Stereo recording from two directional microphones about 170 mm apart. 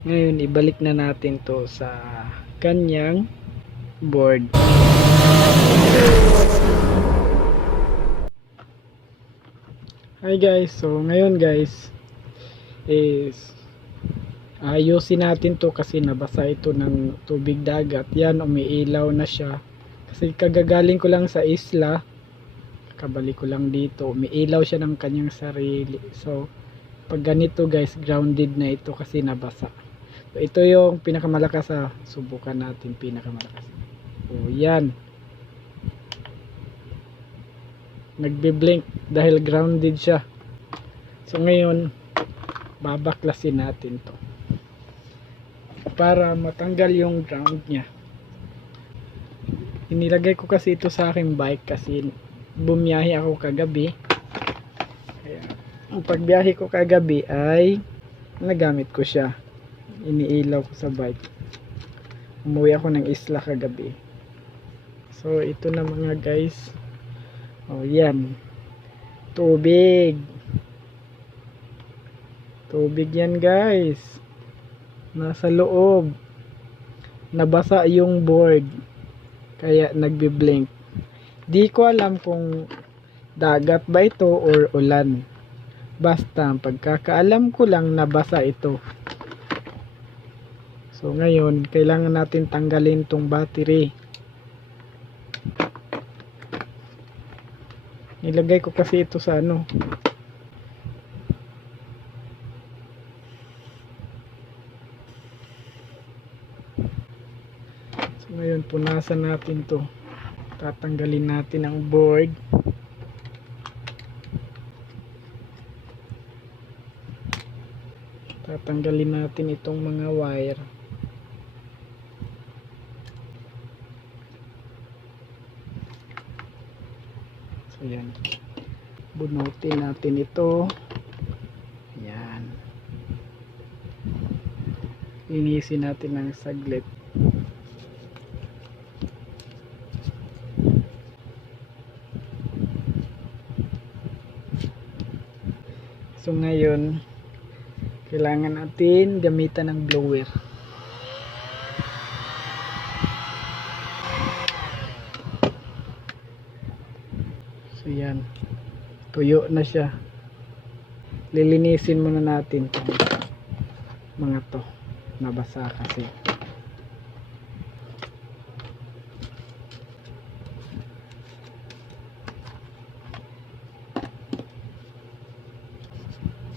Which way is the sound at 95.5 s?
15° left (ahead or behind).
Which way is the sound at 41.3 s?
40° left (ahead or behind).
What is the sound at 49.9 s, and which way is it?
Speech, 50° left (ahead or behind).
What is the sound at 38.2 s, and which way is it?
Speech, 30° left (ahead or behind).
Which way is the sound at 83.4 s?
25° left (ahead or behind).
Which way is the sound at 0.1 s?
65° left (ahead or behind).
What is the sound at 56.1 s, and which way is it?
Speech, 15° left (ahead or behind).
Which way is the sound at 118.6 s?
40° left (ahead or behind).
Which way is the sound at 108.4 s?
35° left (ahead or behind).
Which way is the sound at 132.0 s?
15° left (ahead or behind).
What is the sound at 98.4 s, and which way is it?
Speech, 30° left (ahead or behind).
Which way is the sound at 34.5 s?
30° left (ahead or behind).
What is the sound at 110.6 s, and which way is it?
Speech, 35° left (ahead or behind).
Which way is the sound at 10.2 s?
30° left (ahead or behind).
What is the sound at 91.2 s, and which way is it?
Speech, 35° left (ahead or behind).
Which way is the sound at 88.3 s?
30° left (ahead or behind).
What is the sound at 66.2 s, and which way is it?
Speech, 30° left (ahead or behind).